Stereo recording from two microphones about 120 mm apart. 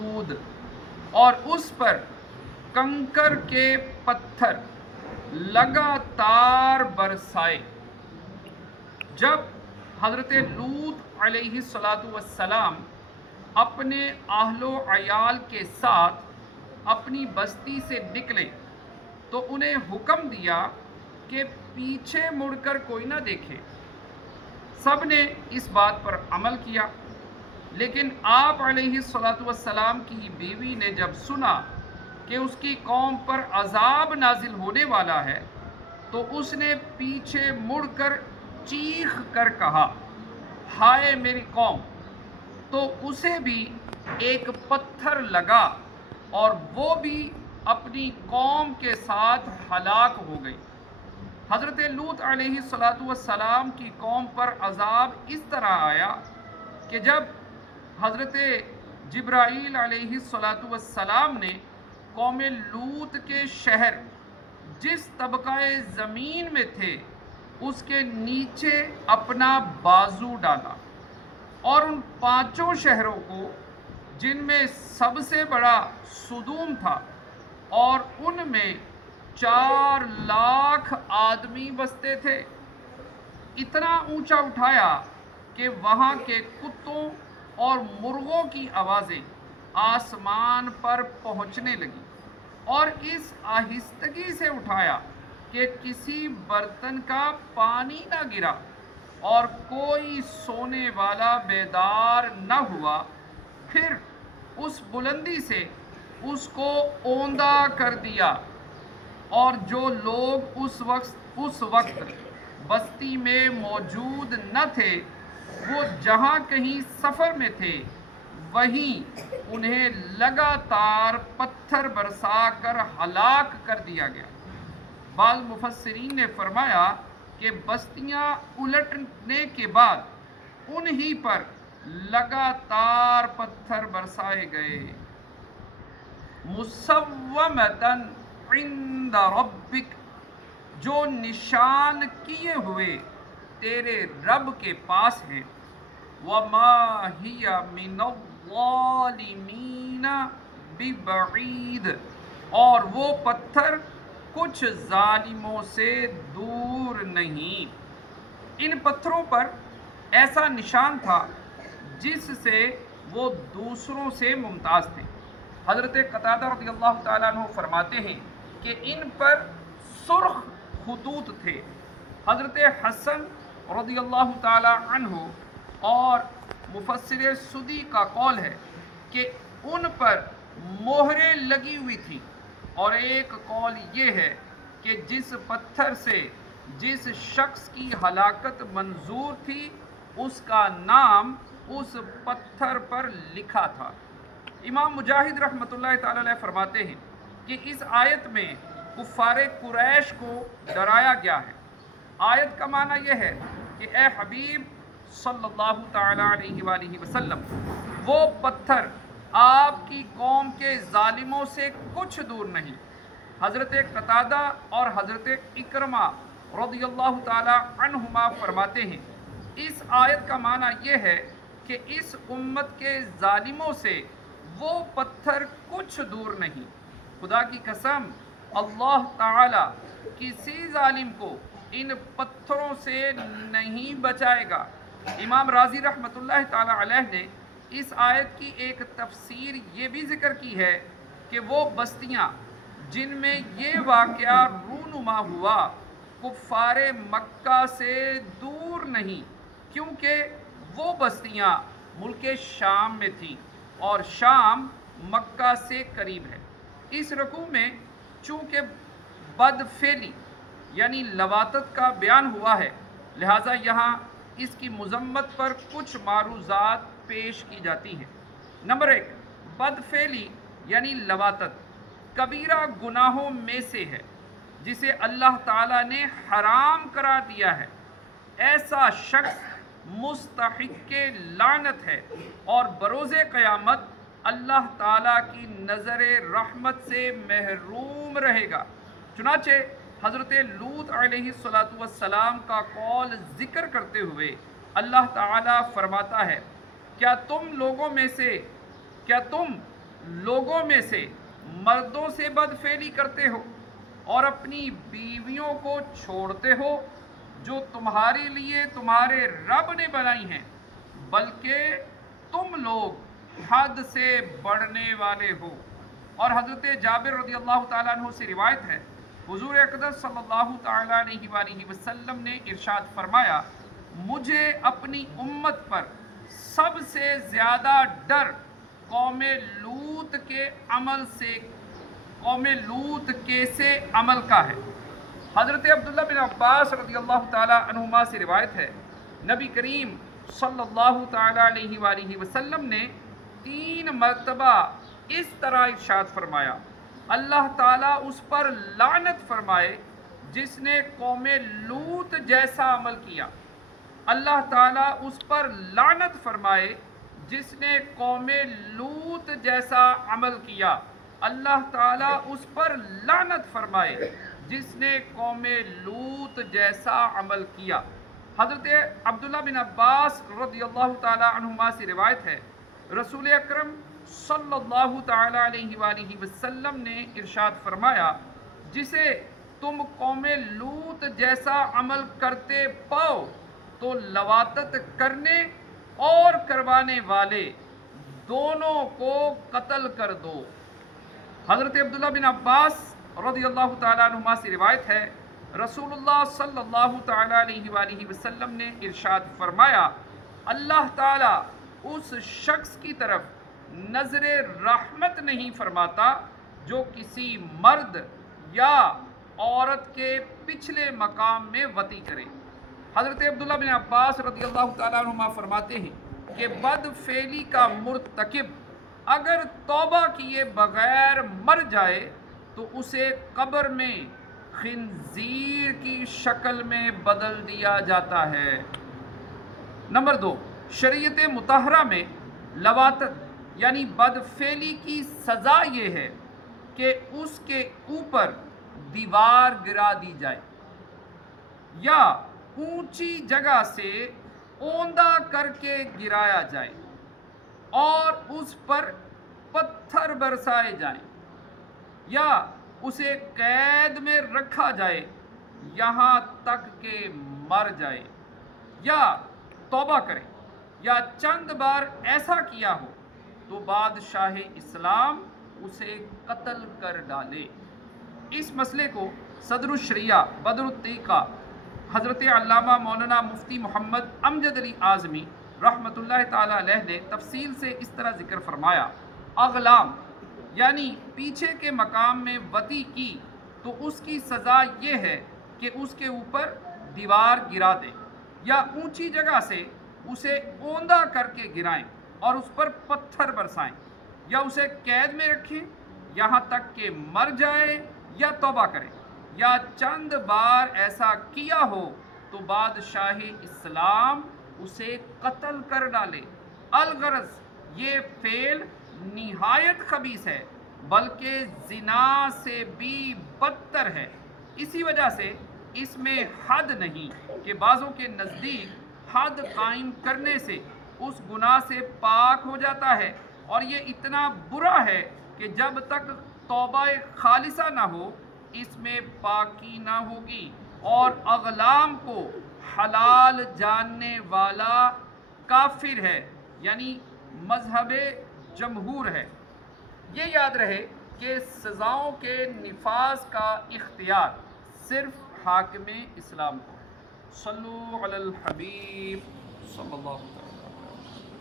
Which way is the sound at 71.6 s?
45° left (ahead or behind).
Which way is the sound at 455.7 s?
50° left (ahead or behind).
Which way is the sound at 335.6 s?
40° left (ahead or behind).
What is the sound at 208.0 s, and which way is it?
A man's voice, 50° left (ahead or behind).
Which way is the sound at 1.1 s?
40° left (ahead or behind).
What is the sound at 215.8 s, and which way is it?
Speech, 40° left (ahead or behind).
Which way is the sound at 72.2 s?
45° left (ahead or behind).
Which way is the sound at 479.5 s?
50° left (ahead or behind).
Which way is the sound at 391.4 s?
50° left (ahead or behind).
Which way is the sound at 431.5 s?
50° left (ahead or behind).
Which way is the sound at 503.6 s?
55° left (ahead or behind).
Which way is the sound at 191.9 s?
45° left (ahead or behind).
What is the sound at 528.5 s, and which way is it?
A man's voice, 55° left (ahead or behind).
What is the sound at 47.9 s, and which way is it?
A woman's voice, 50° left (ahead or behind).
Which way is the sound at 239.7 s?
50° left (ahead or behind).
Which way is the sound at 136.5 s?
50° left (ahead or behind).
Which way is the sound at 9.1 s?
40° left (ahead or behind).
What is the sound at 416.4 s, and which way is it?
Speech, 55° left (ahead or behind).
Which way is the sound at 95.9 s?
45° left (ahead or behind).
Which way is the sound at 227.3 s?
45° left (ahead or behind).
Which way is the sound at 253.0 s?
50° left (ahead or behind).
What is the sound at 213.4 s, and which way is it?
A man's voice, 45° left (ahead or behind).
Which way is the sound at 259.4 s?
50° left (ahead or behind).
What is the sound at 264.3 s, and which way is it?
A man's voice, 55° left (ahead or behind).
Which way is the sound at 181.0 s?
50° left (ahead or behind).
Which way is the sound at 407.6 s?
50° left (ahead or behind).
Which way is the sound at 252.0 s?
55° left (ahead or behind).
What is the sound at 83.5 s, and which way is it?
Speech, 45° left (ahead or behind).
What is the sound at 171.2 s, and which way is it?
A man's voice, 50° left (ahead or behind).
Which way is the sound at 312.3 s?
45° left (ahead or behind).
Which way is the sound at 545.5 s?
45° left (ahead or behind).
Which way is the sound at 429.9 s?
50° left (ahead or behind).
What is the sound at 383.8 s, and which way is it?
Speech, 45° left (ahead or behind).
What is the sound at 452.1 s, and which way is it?
A woman's voice, 50° left (ahead or behind).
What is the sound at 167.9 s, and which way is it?
A man's voice, 40° left (ahead or behind).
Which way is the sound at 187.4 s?
40° left (ahead or behind).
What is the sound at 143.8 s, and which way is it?
A man's voice, 45° left (ahead or behind).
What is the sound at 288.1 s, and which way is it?
A woman's voice, 55° left (ahead or behind).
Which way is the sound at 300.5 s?
55° left (ahead or behind).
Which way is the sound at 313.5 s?
50° left (ahead or behind).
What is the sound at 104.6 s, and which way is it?
A man's voice, 50° left (ahead or behind).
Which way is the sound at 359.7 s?
50° left (ahead or behind).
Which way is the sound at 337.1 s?
55° left (ahead or behind).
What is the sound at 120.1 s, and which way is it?
A man's voice, 45° left (ahead or behind).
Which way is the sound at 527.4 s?
55° left (ahead or behind).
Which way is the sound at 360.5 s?
45° left (ahead or behind).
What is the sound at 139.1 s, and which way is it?
A man's voice, 45° left (ahead or behind).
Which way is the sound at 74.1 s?
45° left (ahead or behind).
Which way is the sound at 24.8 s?
40° left (ahead or behind).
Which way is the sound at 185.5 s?
40° left (ahead or behind).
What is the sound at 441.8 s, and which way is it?
A woman's voice, 50° left (ahead or behind).